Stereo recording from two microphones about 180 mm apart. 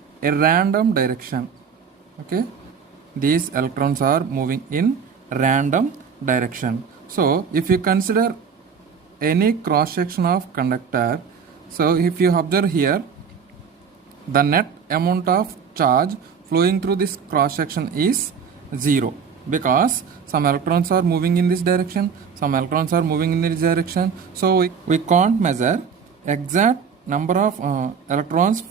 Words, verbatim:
a random direction. Okay, these electrons are moving in random direction. So if you consider any cross section of conductor, so if you observe here, the net amount of charge flowing through this cross section is zero, because some electrons are moving in this direction, some electrons are moving in this direction. So we, we can't measure exact number of uh, electrons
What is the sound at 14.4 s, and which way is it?
Speech, 55° right (ahead or behind).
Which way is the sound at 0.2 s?
55° right (ahead or behind).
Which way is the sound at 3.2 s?
50° right (ahead or behind).